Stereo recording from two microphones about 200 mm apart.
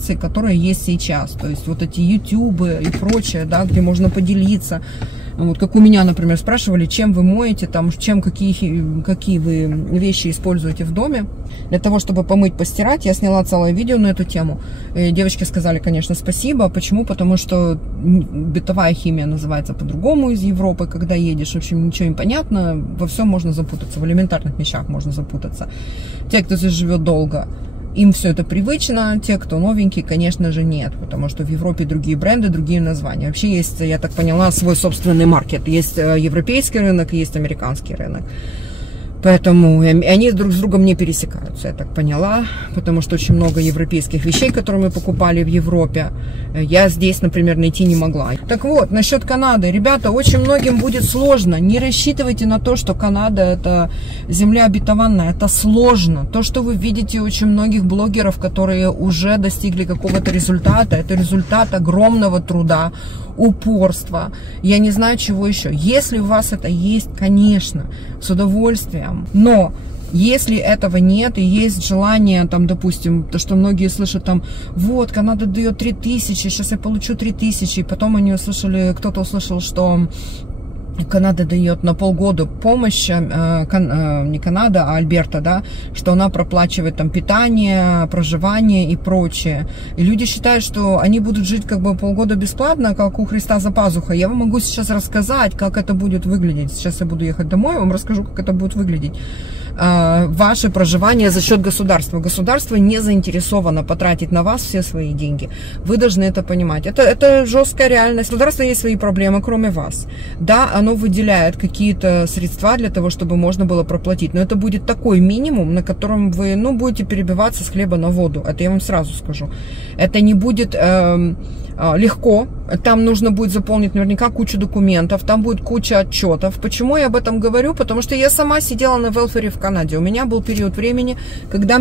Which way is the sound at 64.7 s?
20° right (ahead or behind).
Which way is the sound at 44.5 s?
30° right (ahead or behind).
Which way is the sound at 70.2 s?
25° right (ahead or behind).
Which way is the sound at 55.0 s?
25° right (ahead or behind).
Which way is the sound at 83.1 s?
25° right (ahead or behind).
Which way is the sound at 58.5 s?
25° right (ahead or behind).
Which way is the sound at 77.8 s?
25° right (ahead or behind).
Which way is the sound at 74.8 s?
25° right (ahead or behind).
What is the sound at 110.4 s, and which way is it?
Speech, 30° right (ahead or behind).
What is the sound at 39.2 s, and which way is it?
Speech, 30° right (ahead or behind).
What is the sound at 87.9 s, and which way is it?
Speech, 25° right (ahead or behind).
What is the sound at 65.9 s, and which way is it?
Speech, 25° right (ahead or behind).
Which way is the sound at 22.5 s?
25° right (ahead or behind).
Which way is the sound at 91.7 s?
20° right (ahead or behind).